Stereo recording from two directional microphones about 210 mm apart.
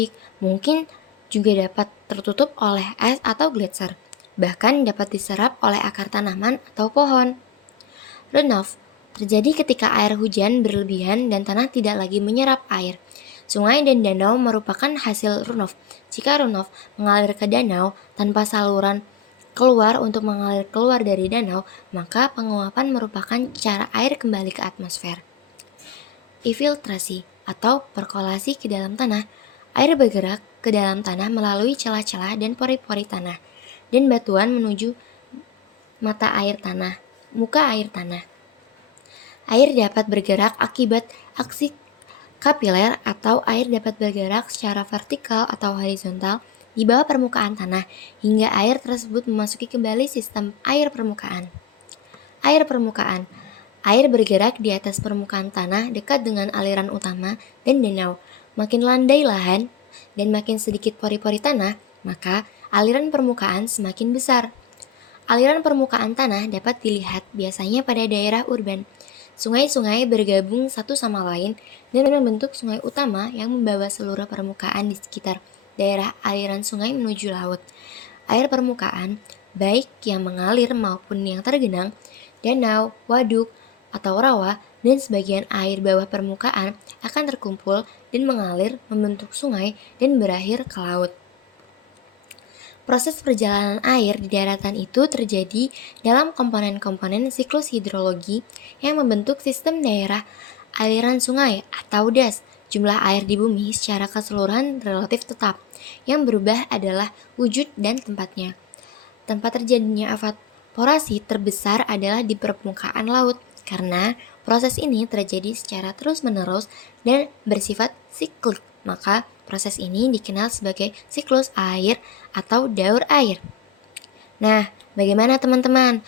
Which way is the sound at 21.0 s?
50° left (ahead or behind).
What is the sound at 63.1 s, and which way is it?
Speech, 45° left (ahead or behind).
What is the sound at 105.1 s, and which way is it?
Speech, 45° left (ahead or behind).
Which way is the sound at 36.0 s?
50° left (ahead or behind).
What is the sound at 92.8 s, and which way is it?
A woman's voice, 45° left (ahead or behind).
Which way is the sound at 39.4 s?
50° left (ahead or behind).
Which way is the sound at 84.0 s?
45° left (ahead or behind).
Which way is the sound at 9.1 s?
45° left (ahead or behind).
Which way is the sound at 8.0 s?
45° left (ahead or behind).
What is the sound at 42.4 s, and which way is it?
A woman's voice, 45° left (ahead or behind).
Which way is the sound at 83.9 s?
50° left (ahead or behind).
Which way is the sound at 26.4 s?
50° left (ahead or behind).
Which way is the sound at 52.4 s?
45° left (ahead or behind).